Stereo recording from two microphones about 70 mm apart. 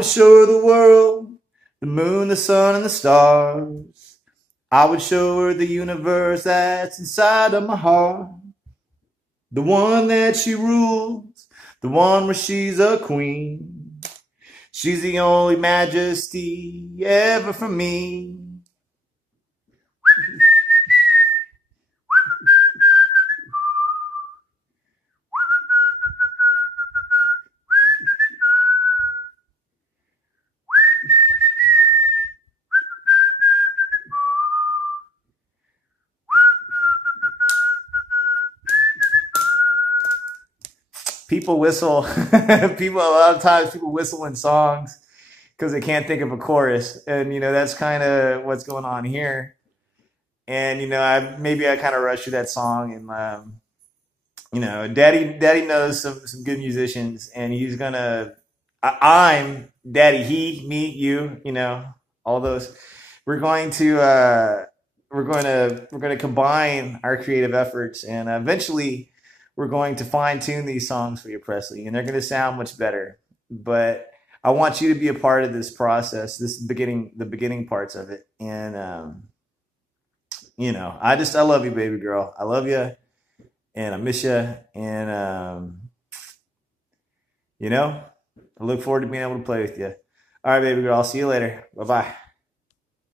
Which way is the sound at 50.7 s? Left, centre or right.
Centre.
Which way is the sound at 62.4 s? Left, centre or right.
Right.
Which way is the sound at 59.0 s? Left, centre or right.
Centre.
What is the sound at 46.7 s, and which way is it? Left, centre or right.
A man's voice, centre.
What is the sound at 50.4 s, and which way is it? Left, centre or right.
Speech, right.